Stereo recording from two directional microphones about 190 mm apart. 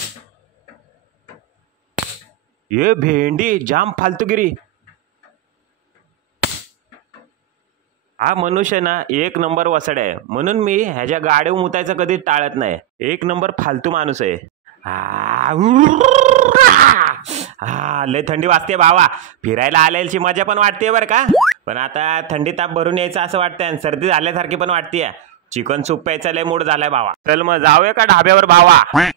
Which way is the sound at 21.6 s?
40° right (ahead or behind).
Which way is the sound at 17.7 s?
40° right (ahead or behind).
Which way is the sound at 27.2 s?
50° right (ahead or behind).